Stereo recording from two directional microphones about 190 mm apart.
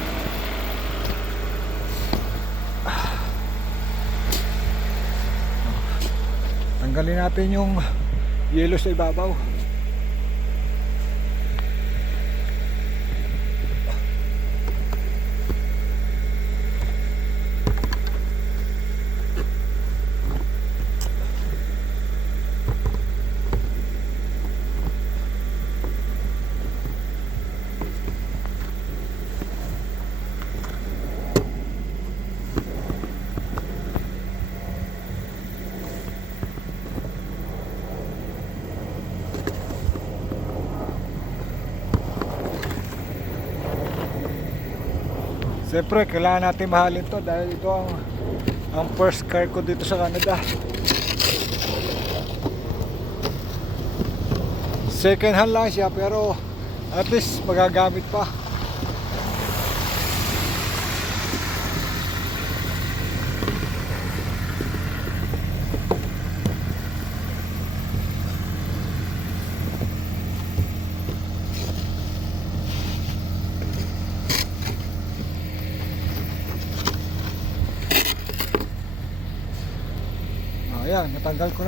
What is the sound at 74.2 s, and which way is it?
Vehicle, 50° right (ahead or behind).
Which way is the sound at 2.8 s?
5° right (ahead or behind).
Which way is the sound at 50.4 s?
55° right (ahead or behind).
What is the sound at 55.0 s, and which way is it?
Speech, centre (ahead or behind).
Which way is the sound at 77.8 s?
50° right (ahead or behind).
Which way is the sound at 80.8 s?
20° left (ahead or behind).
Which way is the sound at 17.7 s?
20° right (ahead or behind).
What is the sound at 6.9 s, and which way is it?
Speech, 10° right (ahead or behind).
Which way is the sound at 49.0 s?
Centre (ahead or behind).